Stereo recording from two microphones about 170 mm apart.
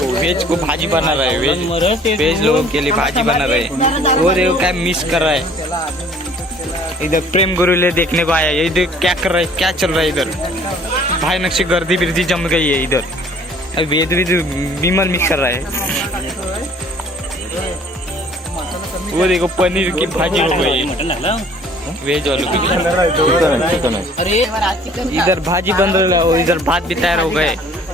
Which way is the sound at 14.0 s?
20° left (ahead or behind).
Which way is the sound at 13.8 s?
30° left (ahead or behind).